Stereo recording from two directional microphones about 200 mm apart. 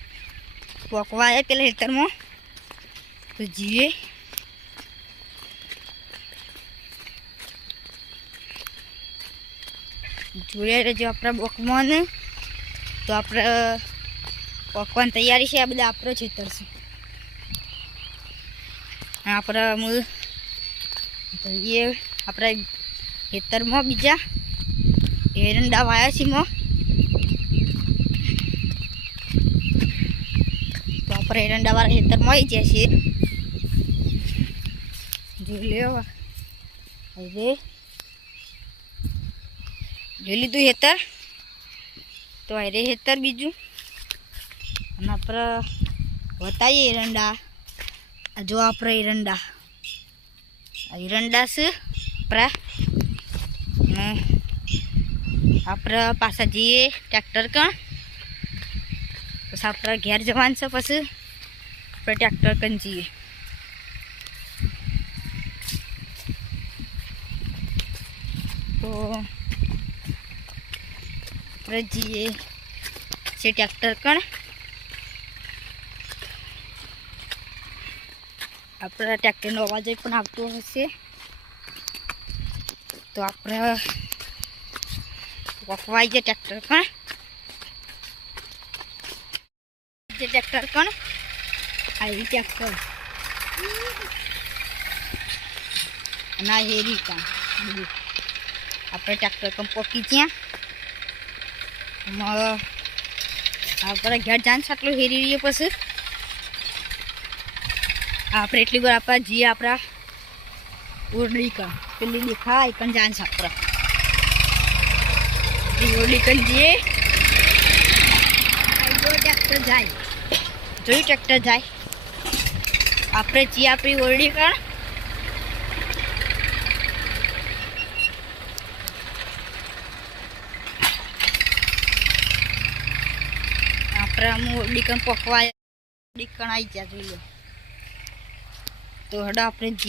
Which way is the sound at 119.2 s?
50° right (ahead or behind).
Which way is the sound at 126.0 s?
20° left (ahead or behind).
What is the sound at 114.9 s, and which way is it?
Vehicle, 30° left (ahead or behind).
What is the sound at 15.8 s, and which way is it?
Speech, 20° right (ahead or behind).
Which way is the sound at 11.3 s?
10° right (ahead or behind).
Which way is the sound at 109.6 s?
5° right (ahead or behind).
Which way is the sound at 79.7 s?
20° right (ahead or behind).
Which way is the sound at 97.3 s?
20° left (ahead or behind).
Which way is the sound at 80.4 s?
45° right (ahead or behind).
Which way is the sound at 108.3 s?
Centre (ahead or behind).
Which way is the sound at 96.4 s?
15° right (ahead or behind).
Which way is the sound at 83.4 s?
Centre (ahead or behind).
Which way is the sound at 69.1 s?
Centre (ahead or behind).